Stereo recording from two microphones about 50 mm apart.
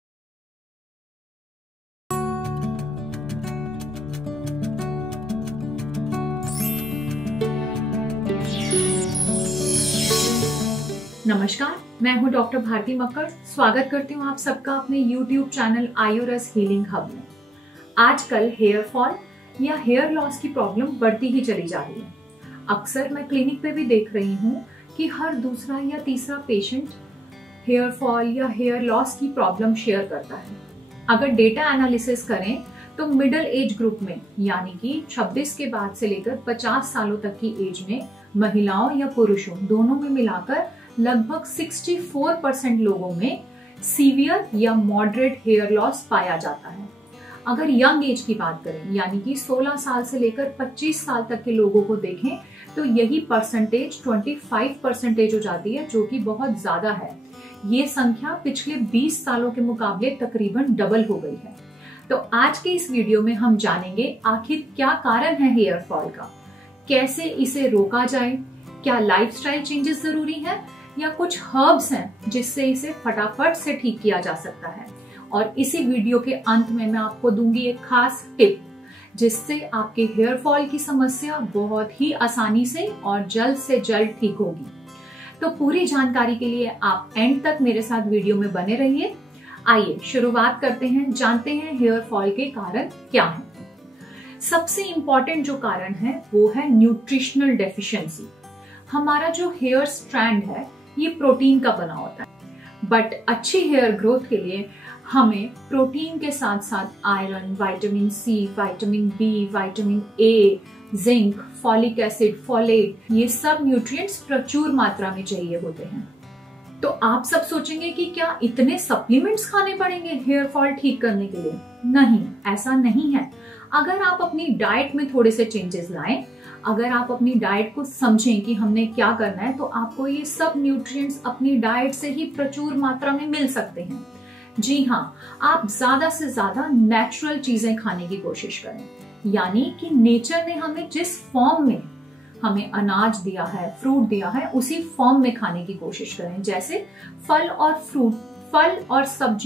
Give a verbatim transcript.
नमस्कार, मैं हूं डॉक्टर भारती मक्कड़। स्वागत करती हूं आप सबका अपने यूट्यूब चैनल आयुरस हीलिंग हब में। आजकल हेयर फॉल या हेयर लॉस की प्रॉब्लम बढ़ती ही चली जा रही है। अक्सर मैं क्लिनिक पे भी देख रही हूं कि हर दूसरा या तीसरा पेशेंट हेयर फॉल या हेयर लॉस की प्रॉब्लम शेयर करता है। अगर डेटा एनालिसिस करें तो मिडिल एज ग्रुप में यानी कि छब्बीस के बाद से लेकर पचास सालों तक की एज में महिलाओं या पुरुषों दोनों में मिलाकर लगभग चौंसठ परसेंट लोगों में सीवियर या मॉडरेट हेयर लॉस पाया जाता है। अगर यंग एज की बात करें यानी कि सोलह साल से लेकर पच्चीस साल तक के लोगों को देखें तो यही परसेंटेज पच्चीस परसेंटेज हो जाती है, जो कि बहुत ज्यादा है। ये संख्या पिछले बीस सालों के मुकाबले तकरीबन डबल हो गई है। तो आज के इस वीडियो में हम जानेंगे आखिर क्या कारण है हेयर फॉल का, कैसे इसे रोका जाए, क्या लाइफस्टाइल चेंजेस जरूरी है या कुछ हर्ब्स हैं जिससे इसे फटाफट से ठीक किया जा सकता है। और इसी वीडियो के अंत में मैं आपको दूंगी एक खास टिप जिससे आपके हेयर फॉल की समस्या बहुत ही आसानी से और जल्द से जल्द ठीक होगी। तो पूरी जानकारी के लिए आप एंड तक मेरे साथ वीडियो में बने रहिए। आइए शुरुआत करते हैं, जानते हैं हेयर फॉल के कारण क्या हैं। सबसे इंपॉर्टेंट जो कारण है वो है न्यूट्रिशनल डेफिशिएंसी। हमारा जो हेयर स्ट्रैंड है ये प्रोटीन का बना होता है, बट अच्छी हेयर ग्रोथ के लिए हमें प्रोटीन के साथ साथ iron, vitamin C, vitamin B, vitamin A, zinc, folic acid, folate, ये सब न्यूट्रिएंट्स प्रचुर मात्रा में चाहिए होते हैं। तो आप सब सोचेंगे कि क्या इतने सप्लीमेंट्स खाने पड़ेंगे हेयर फॉल ठीक करने के लिए? नहीं, ऐसा नहीं है। अगर आप अपनी डाइट में थोड़े से चेंजेस लाएं, अगर आप अपनी डाइट को समझें कि हमने क्या करना है, तो आपको ये सब न्यूट्रिएंट्स अपनी डाइट से ही प्रचुर मात्रा में मिल सकते हैं। जी हाँ, आप ज्यादा से ज्यादा नेचुरल चीजें खाने की कोशिश करें, यानी कि नेचर ने हमें जिस फॉर्म में हमें अनाज दिया है, फ्रूट दिया है, उसी फॉर्म में खाने की कोशिश करें। जैसे फल और फ्रूट, फल और सब्जी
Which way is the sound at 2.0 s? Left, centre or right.
Centre.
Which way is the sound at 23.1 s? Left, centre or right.
Centre.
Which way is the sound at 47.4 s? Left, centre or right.
Centre.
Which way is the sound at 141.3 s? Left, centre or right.
Centre.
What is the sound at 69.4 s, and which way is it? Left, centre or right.
Speech, centre.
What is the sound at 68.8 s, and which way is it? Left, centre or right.
A woman's voice, centre.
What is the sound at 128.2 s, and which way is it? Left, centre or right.
A woman's voice, centre.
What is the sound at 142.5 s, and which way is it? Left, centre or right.
A woman's voice, centre.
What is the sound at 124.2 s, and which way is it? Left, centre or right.
A woman's voice, centre.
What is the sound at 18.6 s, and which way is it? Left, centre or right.
Speech, centre.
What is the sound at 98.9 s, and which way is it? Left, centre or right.
A woman's voice, centre.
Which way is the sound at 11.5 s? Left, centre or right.
Centre.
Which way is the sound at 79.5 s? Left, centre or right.
Centre.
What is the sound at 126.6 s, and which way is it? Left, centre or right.
A woman's voice, centre.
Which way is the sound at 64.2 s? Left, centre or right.
Centre.